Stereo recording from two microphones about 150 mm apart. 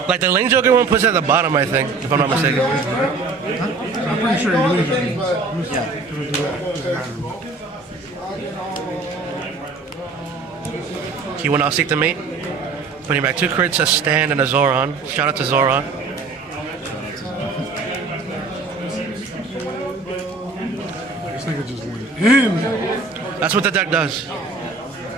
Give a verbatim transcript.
Like the Link Joker one puts it at the bottom, I think, if I'm not mistaken. Huh? I'm pretty sure you lose it. Yeah. He will now seek the mate. Putting back two crits, a stand, and a Zoran. Shout out to Zoran. This nigga just went in. That's what the deck does.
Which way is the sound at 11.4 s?
10° right (ahead or behind).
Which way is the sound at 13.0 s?
20° right (ahead or behind).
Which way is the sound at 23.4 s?
10° right (ahead or behind).